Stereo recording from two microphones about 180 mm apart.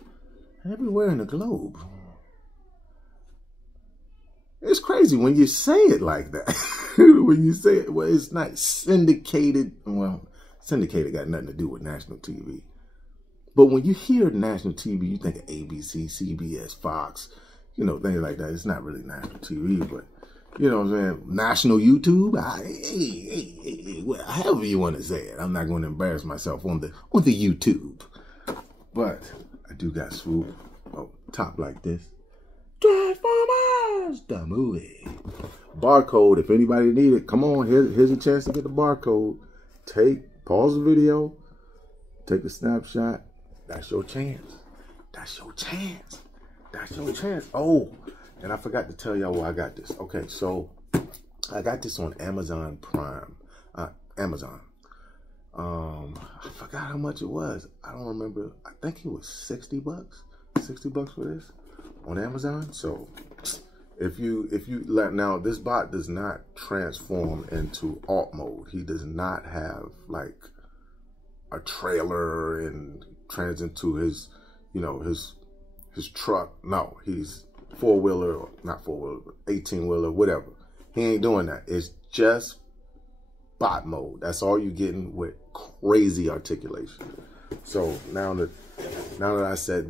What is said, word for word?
Everywhere in the globe. It's crazy when you say it like that. When you say it, well, it's not syndicated. Well, syndicated got nothing to do with national T V. But when you hear national T V, you think of A B C, C B S, Fox, you know, things like that. It's not really national T V, but, you know what I'm saying? National YouTube, I, hey, hey, hey, hey, well, however you want to say it. I'm not going to embarrass myself on the on the YouTube. But I do got Swoop on top like this. Transformers, the movie. Barcode, if anybody need it, come on, here, here's a chance to get the barcode. Take, pause the video, take a snapshot. That's your chance. That's your chance. That's your chance. Oh, and I forgot to tell y'all where I got this. Okay, so I got this on Amazon Prime. Uh, Amazon. Um, I forgot how much it was. I don't remember. I think it was sixty bucks. sixty bucks for this on Amazon. So if you if you let now this bot does not transform into alt mode. He does not have like a trailer and trans into his, you know, his his truck. No, he's four wheeler, not four wheeler, but eighteen wheeler, whatever. He ain't doing that. It's just bot mode. That's all you're getting with crazy articulation. So now that now that I said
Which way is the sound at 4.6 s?
Centre (ahead or behind).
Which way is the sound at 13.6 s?
5° right (ahead or behind).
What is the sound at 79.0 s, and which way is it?
Speech, centre (ahead or behind).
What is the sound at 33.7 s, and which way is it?
Speech, centre (ahead or behind).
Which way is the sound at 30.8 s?
15° left (ahead or behind).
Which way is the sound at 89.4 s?
Centre (ahead or behind).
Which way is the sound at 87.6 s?
10° left (ahead or behind).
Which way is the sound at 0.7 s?
Centre (ahead or behind).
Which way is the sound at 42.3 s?
15° right (ahead or behind).